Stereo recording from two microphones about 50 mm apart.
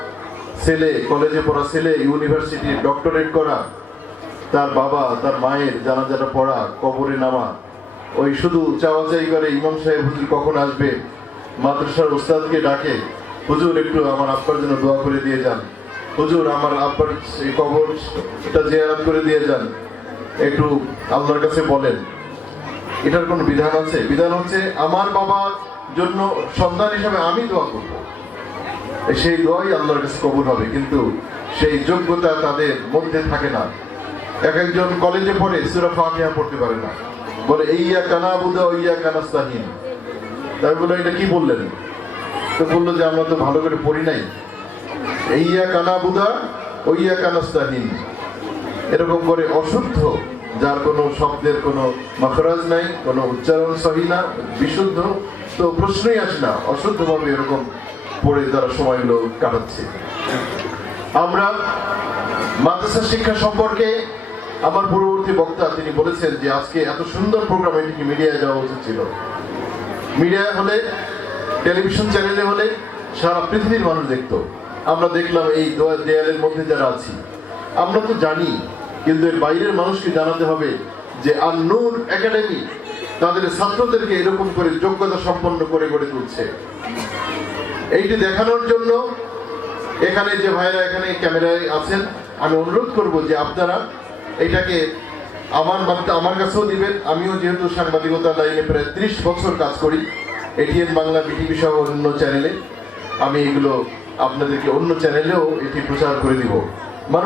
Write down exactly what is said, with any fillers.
ছেলে, কলেজে পড়া ছেলে, ইউনিভার্সিটির ডক্টরেট করা, তার বাবা তার মায়ের জানাজাটা পড়া, কবরে নামা, ওই শুধু চাওয়া চাই করে ইমাম সাহেব হুজুর কখন আসবে, মাদ্রাসার উস্তাদকে ডাকে, হুজুর একটু আমার আব্বার জন্য দোয়া করে দিয়ে যান, হুজুর আমার আব্বার এই কবরটা জিয়ারত করে দিয়ে যান, একটু আল্লাহর কাছে বলেন। এটার কোনো বিধান আছে? বিধান হচ্ছে আমার বাবার জন্য সন্তান হিসাবে আমি দোয়া করব, সেই দোয়াই আল্লাহর কাছে কবুল হবে, কিন্তু সেই যোগ্যতা তাদের মধ্যে থাকে না। এক একজন কলেজে পড়ে সূরা ফাতিহা পড়তে পারে না, বলে ইয়্যাকা না'বুদু ওয়া ইয়্যাকা নাস্তাঈন। তাই বলে এটা কি বললেন? তো বললো যে আমরা তো ভালো করে পড়ি নাই, ইয়্যাকা না'বুদু ওয়া ইয়্যাকা নাস্তাঈন এরকম করে অশুদ্ধ, যার কোনো শব্দের কোনো মাখরাজ নাই, কোনো উচ্চারণ সহি না, বিশুদ্ধ, তো প্রশ্নই আসে না, অশুদ্ধভাবে এরকম পড়ে তারা সময়গুলো কাটাচ্ছে। আমরা মাদ্রাসা শিক্ষা সম্পর্কে আমার পূর্ববর্তী বক্তা তিনি বলেছেন যে আজকে এত সুন্দর প্রোগ্রাম, এটিকে মিডিয়ায় যাওয়া উচিত ছিল। মিডিয়ায় হলে, টেলিভিশন চ্যানেলে হলে সারা পৃথিবীর মানুষ দেখতো। আমরা দেখলাম এই দেয়ালের মধ্যে যারা আছি আমরা তো জানি, কিন্তু এর বাইরের মানুষকে জানাতে হবে যে আন-নূর একাডেমি তাদের ছাত্রদেরকে এরকম করে যোগ্যতা সম্পন্ন করে গড়ে তুলছে। এইটি দেখানোর জন্য এখানে যে ভাইরা এখানে ক্যামেরায় আছেন, আমি অনুরোধ করব যে আপনারা এটাকে আমার আমার কাছেও দিবেন। আমিও যেহেতু সাংবাদিকতা লাইনে প্রায় ত্রিশ বছর কাজ করি, এটিএন বাংলা, বিটিভি সহ অন্য চ্যানেলে, আমি এগুলো আপনাদেরকে অন্য চ্যানেলেও এটি প্রচার করে দিব।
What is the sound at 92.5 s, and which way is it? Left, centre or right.
A man's voice, right.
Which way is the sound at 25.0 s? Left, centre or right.
Centre.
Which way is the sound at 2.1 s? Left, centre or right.
Centre.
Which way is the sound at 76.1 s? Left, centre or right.
Right.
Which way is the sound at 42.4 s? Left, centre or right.
Right.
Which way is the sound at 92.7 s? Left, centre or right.
Centre.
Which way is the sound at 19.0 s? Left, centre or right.
Right.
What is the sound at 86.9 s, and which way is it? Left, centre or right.
Speech, right.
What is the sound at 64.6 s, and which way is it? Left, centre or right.
A man's voice, centre.